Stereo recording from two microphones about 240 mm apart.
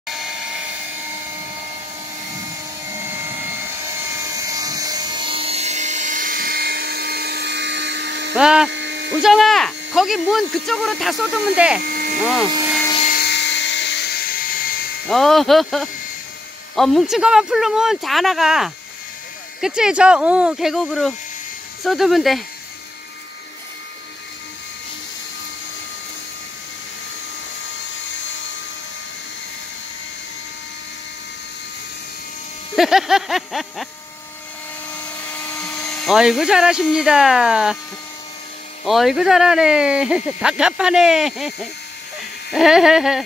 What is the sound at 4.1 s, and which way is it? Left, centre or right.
Helicopter, centre.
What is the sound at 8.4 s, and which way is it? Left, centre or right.
Speech, centre.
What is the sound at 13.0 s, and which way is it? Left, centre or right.
Helicopter, left.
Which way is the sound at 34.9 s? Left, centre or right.
Centre.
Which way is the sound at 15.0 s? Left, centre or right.
Centre.